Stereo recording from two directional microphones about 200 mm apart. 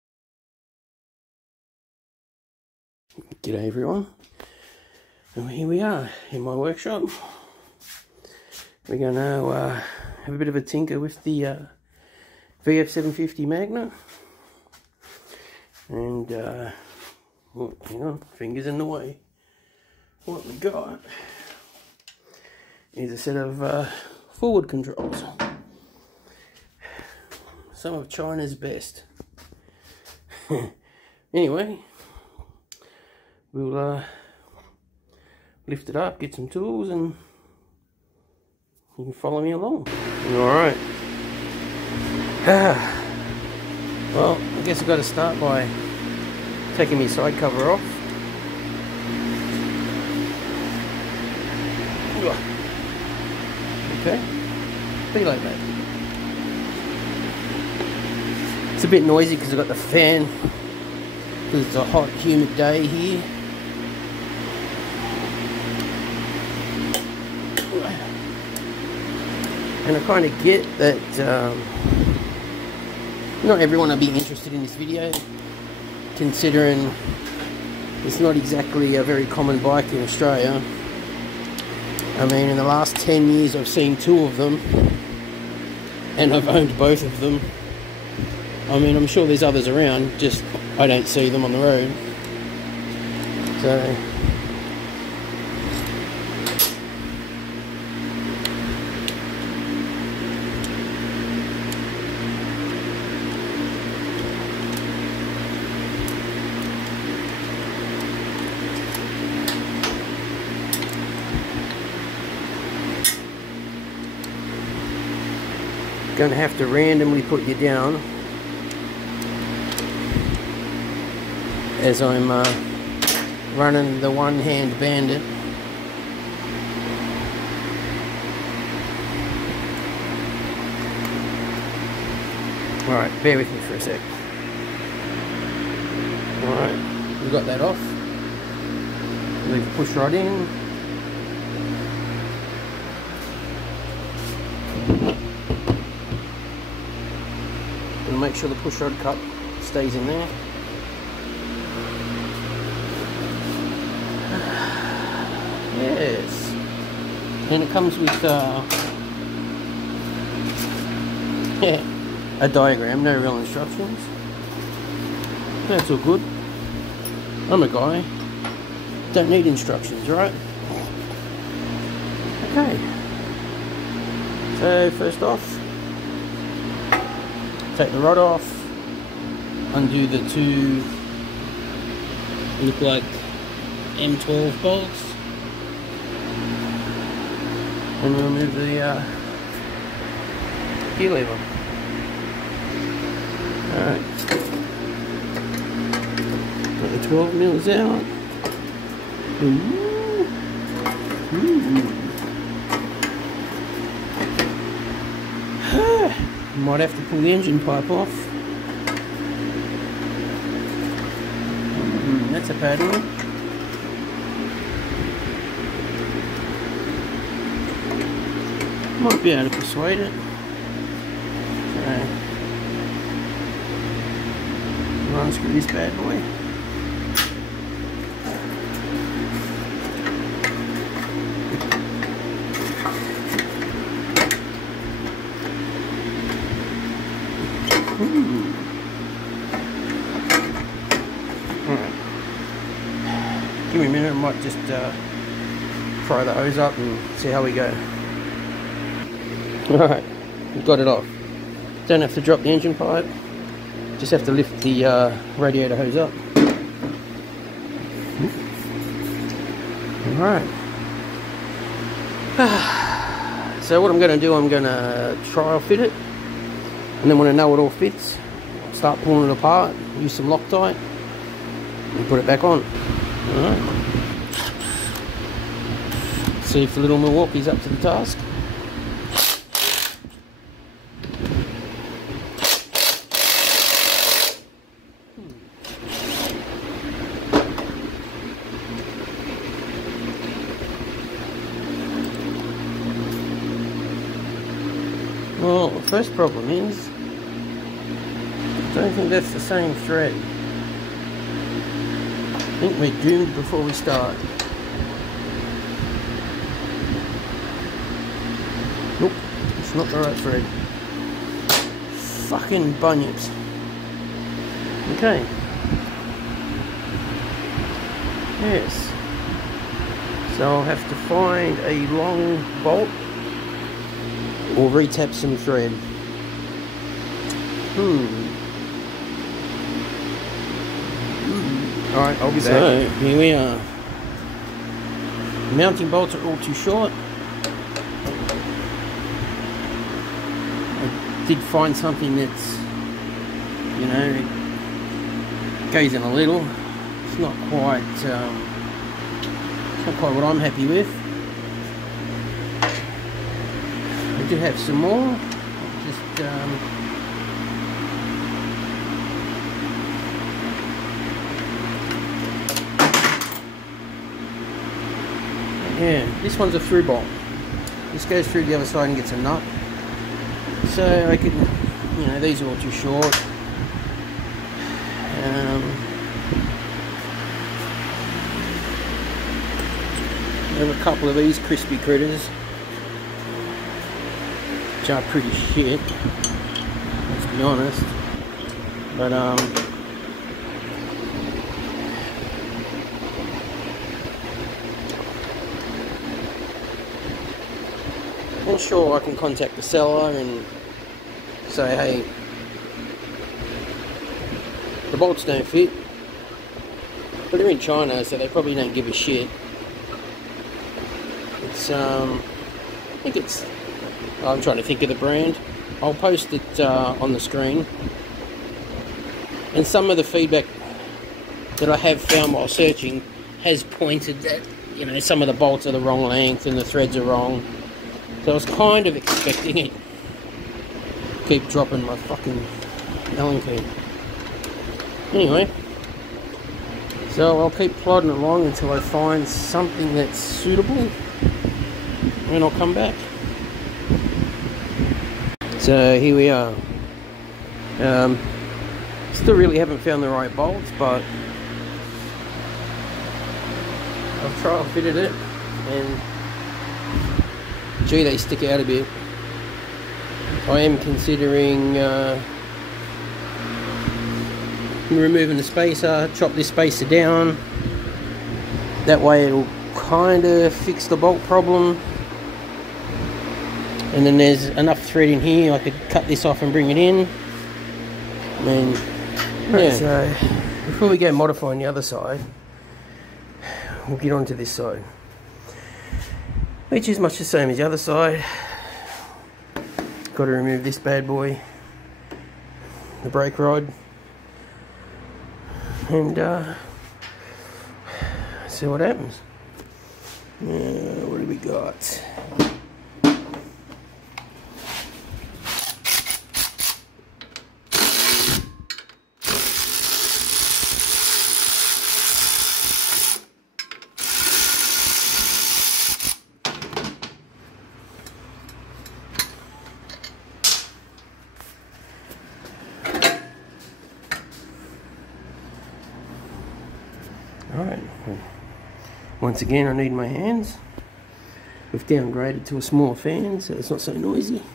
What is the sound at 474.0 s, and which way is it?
Speech, 5° right (ahead or behind).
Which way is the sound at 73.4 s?
20° left (ahead or behind).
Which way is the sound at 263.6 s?
Centre (ahead or behind).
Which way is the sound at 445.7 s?
20° left (ahead or behind).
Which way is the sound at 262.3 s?
Centre (ahead or behind).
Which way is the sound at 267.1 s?
15° left (ahead or behind).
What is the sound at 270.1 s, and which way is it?
Speech, 30° left (ahead or behind).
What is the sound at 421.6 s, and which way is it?
Speech, 25° left (ahead or behind).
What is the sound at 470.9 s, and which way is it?
Speech, 5° left (ahead or behind).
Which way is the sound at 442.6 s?
30° left (ahead or behind).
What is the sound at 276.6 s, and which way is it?
Speech, 25° left (ahead or behind).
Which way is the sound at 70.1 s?
15° left (ahead or behind).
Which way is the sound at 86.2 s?
25° left (ahead or behind).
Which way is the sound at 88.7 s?
30° left (ahead or behind).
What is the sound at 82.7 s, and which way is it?
Speech, 20° left (ahead or behind).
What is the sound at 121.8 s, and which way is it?
Speech, 15° left (ahead or behind).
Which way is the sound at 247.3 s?
5° left (ahead or behind).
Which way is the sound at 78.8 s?
10° left (ahead or behind).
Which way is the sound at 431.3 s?
25° left (ahead or behind).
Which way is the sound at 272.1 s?
15° left (ahead or behind).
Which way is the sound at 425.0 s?
35° left (ahead or behind).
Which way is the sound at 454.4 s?
10° right (ahead or behind).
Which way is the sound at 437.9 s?
Centre (ahead or behind).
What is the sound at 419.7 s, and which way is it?
Speech, 30° left (ahead or behind).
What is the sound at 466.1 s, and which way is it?
Speech, centre (ahead or behind).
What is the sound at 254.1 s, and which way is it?
Speech, centre (ahead or behind).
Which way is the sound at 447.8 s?
5° right (ahead or behind).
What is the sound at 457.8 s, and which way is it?
Speech, centre (ahead or behind).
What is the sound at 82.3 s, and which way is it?
Speech, 10° left (ahead or behind).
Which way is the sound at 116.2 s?
10° left (ahead or behind).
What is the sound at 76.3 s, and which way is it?
Speech, 25° left (ahead or behind).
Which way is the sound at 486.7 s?
Centre (ahead or behind).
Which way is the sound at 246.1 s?
5° right (ahead or behind).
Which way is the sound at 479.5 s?
15° right (ahead or behind).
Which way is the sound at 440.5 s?
25° left (ahead or behind).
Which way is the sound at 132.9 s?
10° left (ahead or behind).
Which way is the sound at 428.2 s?
30° left (ahead or behind).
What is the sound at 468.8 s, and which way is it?
Speech, 10° right (ahead or behind).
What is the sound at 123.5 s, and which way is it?
Speech, 15° left (ahead or behind).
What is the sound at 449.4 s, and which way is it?
Speech, 5° left (ahead or behind).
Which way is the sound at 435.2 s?
30° left (ahead or behind).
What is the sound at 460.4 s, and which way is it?
Speech, centre (ahead or behind).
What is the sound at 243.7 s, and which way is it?
Speech, centre (ahead or behind).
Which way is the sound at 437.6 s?
25° left (ahead or behind).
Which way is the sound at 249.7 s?
10° left (ahead or behind).